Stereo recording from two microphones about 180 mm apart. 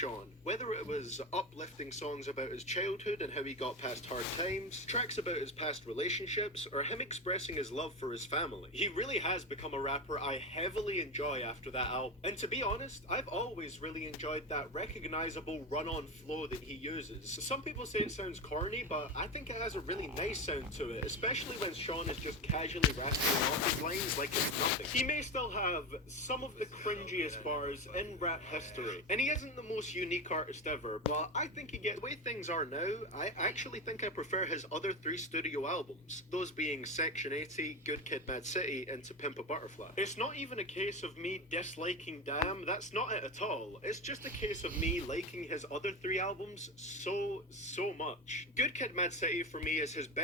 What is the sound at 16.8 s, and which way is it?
Speech, 40° left (ahead or behind).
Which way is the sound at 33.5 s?
40° left (ahead or behind).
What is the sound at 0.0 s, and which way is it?
Speech, 40° left (ahead or behind).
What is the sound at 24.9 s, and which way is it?
Speech, 45° left (ahead or behind).